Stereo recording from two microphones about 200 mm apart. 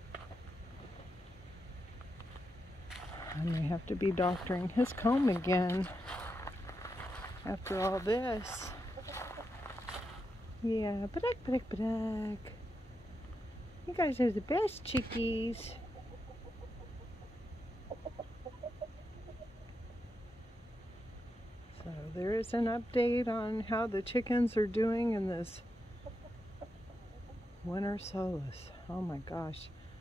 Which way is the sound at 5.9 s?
10° left (ahead or behind).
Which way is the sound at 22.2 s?
15° left (ahead or behind).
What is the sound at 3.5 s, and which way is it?
Speech, 15° left (ahead or behind).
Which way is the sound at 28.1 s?
15° left (ahead or behind).